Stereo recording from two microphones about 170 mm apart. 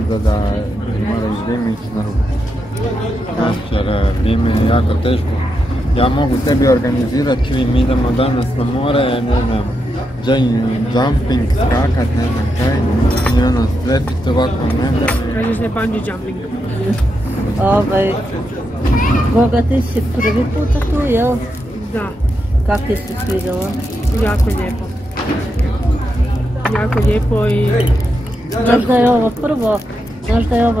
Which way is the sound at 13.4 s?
20° left (ahead or behind).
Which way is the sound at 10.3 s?
25° left (ahead or behind).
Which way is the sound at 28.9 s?
10° right (ahead or behind).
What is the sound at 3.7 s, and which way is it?
Speech, 35° left (ahead or behind).